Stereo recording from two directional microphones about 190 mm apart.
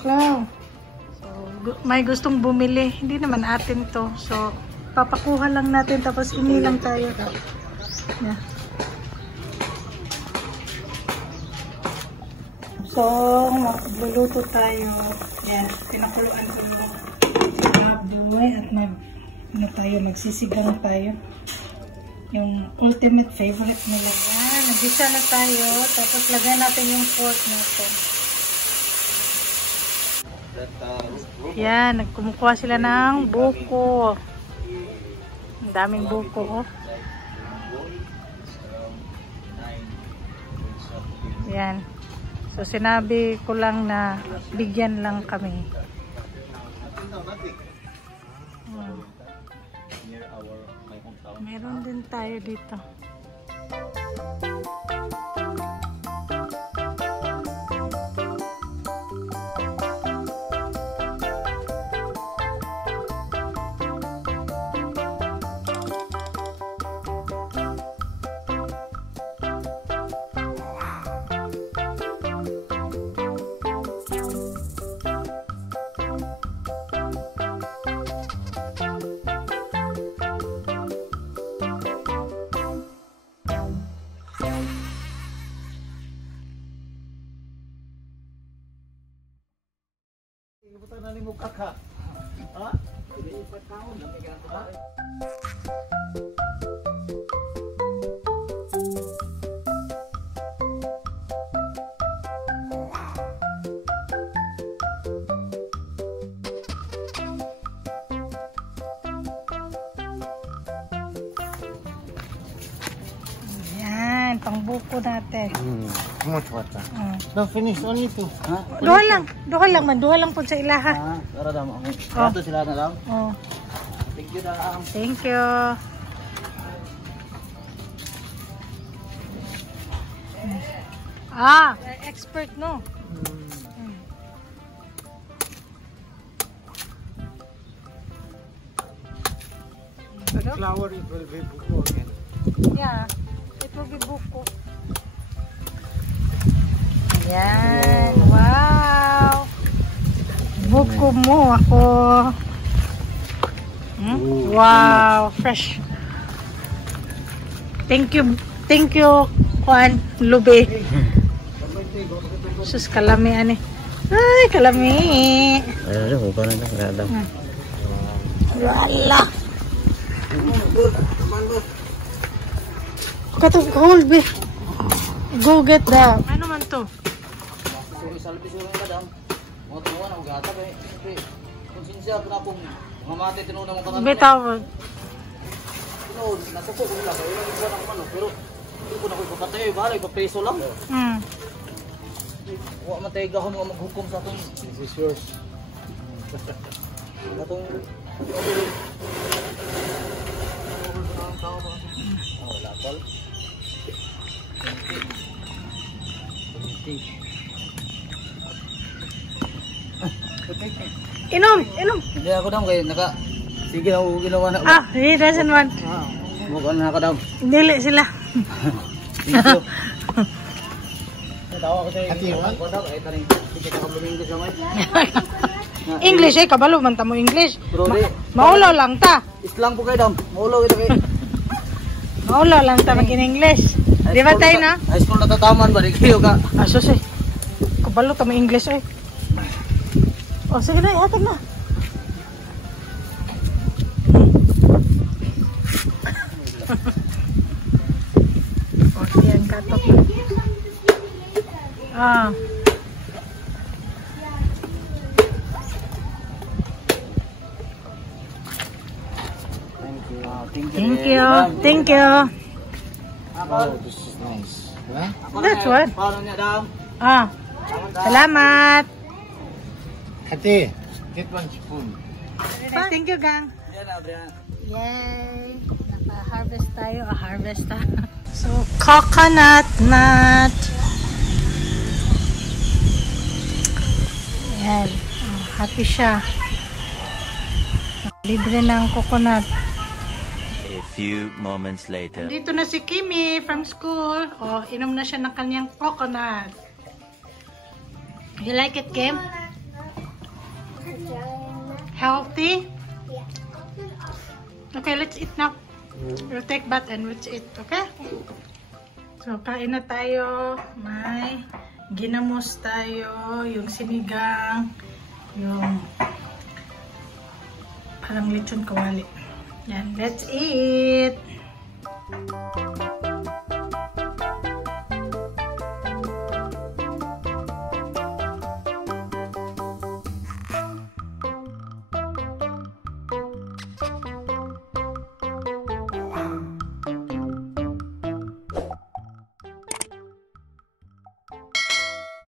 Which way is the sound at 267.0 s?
10° right (ahead or behind).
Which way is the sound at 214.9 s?
10° right (ahead or behind).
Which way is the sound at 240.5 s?
20° right (ahead or behind).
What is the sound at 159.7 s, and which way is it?
Speech, centre (ahead or behind).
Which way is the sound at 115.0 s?
10° right (ahead or behind).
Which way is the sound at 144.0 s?
Centre (ahead or behind).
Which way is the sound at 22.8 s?
35° right (ahead or behind).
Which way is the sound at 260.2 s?
10° right (ahead or behind).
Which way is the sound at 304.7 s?
5° right (ahead or behind).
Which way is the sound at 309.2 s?
5° right (ahead or behind).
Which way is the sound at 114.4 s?
Centre (ahead or behind).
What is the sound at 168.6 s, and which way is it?
Speech, 15° right (ahead or behind).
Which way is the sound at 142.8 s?
10° left (ahead or behind).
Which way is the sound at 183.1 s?
30° right (ahead or behind).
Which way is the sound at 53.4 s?
Centre (ahead or behind).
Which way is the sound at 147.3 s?
10° left (ahead or behind).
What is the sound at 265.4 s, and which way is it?
Speech, 10° right (ahead or behind).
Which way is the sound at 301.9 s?
5° right (ahead or behind).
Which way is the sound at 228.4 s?
5° right (ahead or behind).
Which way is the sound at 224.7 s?
5° right (ahead or behind).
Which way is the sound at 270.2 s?
40° right (ahead or behind).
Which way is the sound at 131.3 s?
Centre (ahead or behind).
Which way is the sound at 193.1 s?
Centre (ahead or behind).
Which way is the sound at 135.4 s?
5° right (ahead or behind).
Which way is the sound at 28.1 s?
Centre (ahead or behind).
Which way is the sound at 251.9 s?
5° right (ahead or behind).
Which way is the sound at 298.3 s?
5° right (ahead or behind).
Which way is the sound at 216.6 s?
5° left (ahead or behind).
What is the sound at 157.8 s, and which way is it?
Speech, centre (ahead or behind).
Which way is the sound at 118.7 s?
15° right (ahead or behind).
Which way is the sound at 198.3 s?
Centre (ahead or behind).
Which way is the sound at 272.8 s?
15° right (ahead or behind).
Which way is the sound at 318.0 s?
10° right (ahead or behind).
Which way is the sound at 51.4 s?
10° right (ahead or behind).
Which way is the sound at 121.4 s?
Centre (ahead or behind).